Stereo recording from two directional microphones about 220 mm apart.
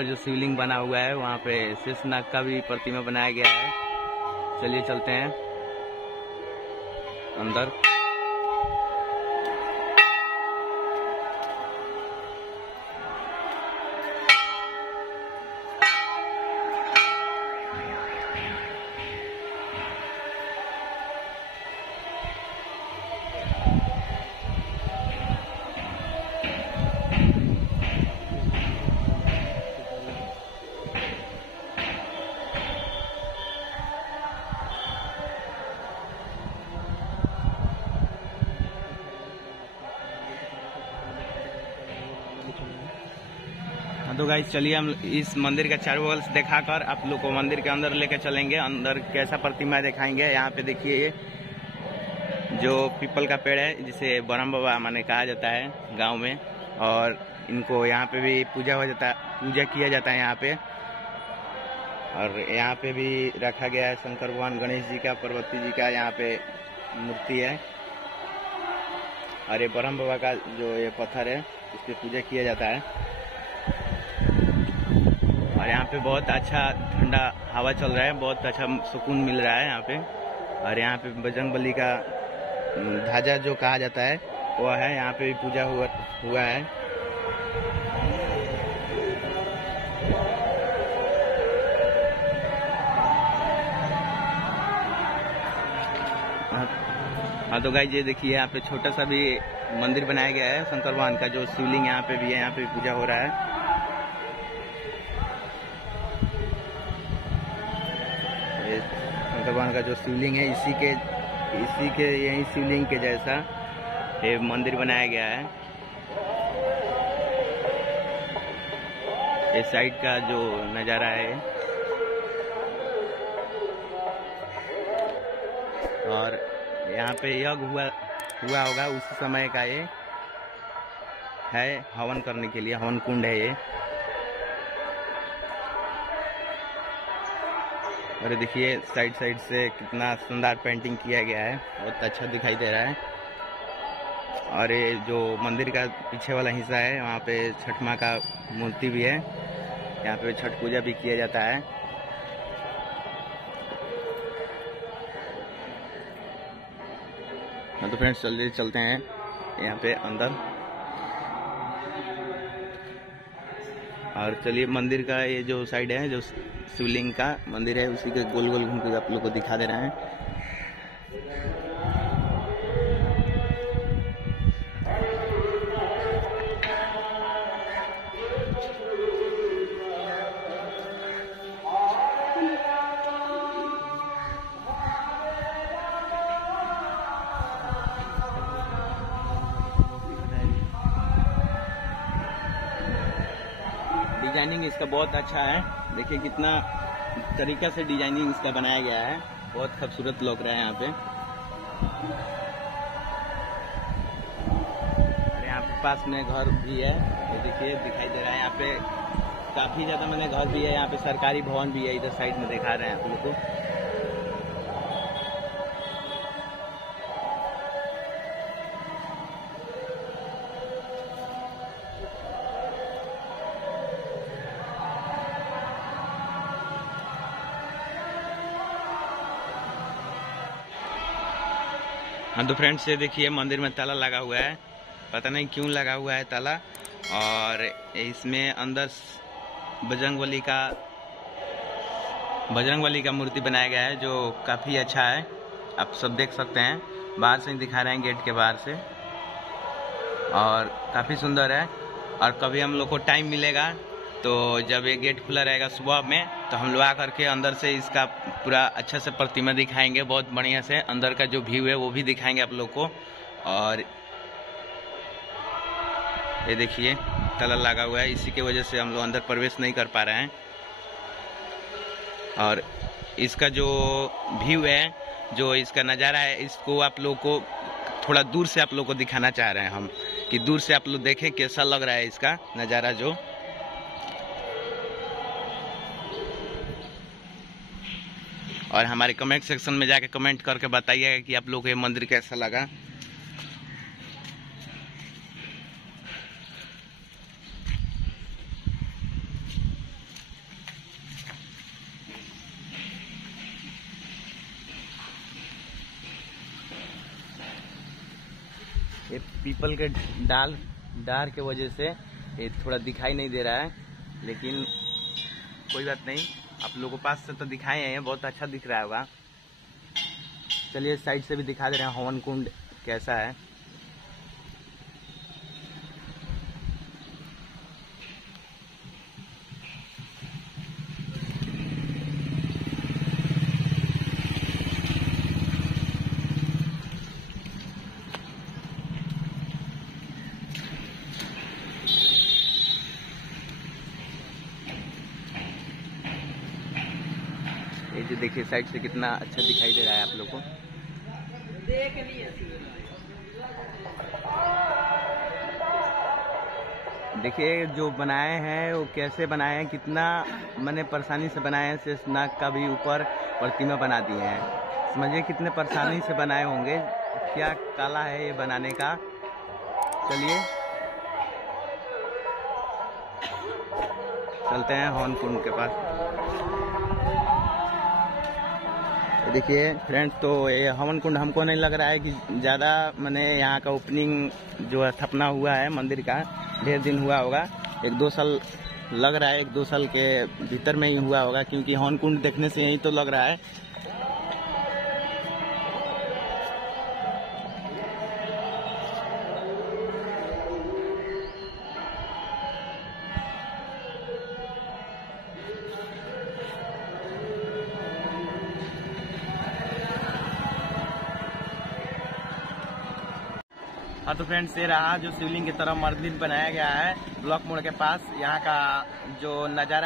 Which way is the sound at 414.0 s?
5° right (ahead or behind).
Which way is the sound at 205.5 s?
15° left (ahead or behind).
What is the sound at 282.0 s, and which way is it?
A man's voice, 15° right (ahead or behind).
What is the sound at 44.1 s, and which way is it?
A man's voice, 10° right (ahead or behind).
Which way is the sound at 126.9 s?
5° right (ahead or behind).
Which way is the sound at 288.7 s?
10° right (ahead or behind).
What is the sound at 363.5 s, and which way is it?
Speech, centre (ahead or behind).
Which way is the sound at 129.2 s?
15° right (ahead or behind).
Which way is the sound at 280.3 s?
5° right (ahead or behind).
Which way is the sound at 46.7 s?
Centre (ahead or behind).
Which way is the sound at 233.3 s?
Centre (ahead or behind).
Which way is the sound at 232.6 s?
Centre (ahead or behind).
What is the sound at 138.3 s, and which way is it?
A man's voice, 5° right (ahead or behind).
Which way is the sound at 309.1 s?
10° left (ahead or behind).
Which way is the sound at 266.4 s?
5° right (ahead or behind).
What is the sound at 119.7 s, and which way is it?
Speech, 5° right (ahead or behind).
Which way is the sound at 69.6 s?
10° right (ahead or behind).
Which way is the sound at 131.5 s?
10° right (ahead or behind).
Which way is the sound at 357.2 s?
Centre (ahead or behind).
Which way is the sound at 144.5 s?
10° right (ahead or behind).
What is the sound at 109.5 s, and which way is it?
A man's voice, 10° right (ahead or behind).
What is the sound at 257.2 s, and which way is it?
A man's voice, 5° right (ahead or behind).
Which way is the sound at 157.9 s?
25° right (ahead or behind).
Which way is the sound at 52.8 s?
5° right (ahead or behind).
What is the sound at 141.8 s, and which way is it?
A man's voice, 30° right (ahead or behind).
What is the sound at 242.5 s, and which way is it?
Speech, 5° right (ahead or behind).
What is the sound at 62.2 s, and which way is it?
A man's voice, 10° right (ahead or behind).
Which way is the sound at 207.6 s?
30° left (ahead or behind).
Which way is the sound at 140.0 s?
5° right (ahead or behind).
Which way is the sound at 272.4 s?
15° right (ahead or behind).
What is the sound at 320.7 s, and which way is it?
Speech, 15° left (ahead or behind).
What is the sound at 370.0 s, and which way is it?
Bell, centre (ahead or behind).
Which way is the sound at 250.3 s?
5° right (ahead or behind).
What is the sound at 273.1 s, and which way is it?
A man's voice, 5° right (ahead or behind).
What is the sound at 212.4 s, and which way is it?
A man's voice, 5° left (ahead or behind).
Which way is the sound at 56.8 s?
10° right (ahead or behind).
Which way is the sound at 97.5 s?
5° right (ahead or behind).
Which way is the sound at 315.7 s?
Centre (ahead or behind).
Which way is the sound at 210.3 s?
25° left (ahead or behind).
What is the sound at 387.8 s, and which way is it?
Speech, 20° right (ahead or behind).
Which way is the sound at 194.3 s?
20° left (ahead or behind).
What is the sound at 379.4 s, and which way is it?
A man's voice, 20° right (ahead or behind).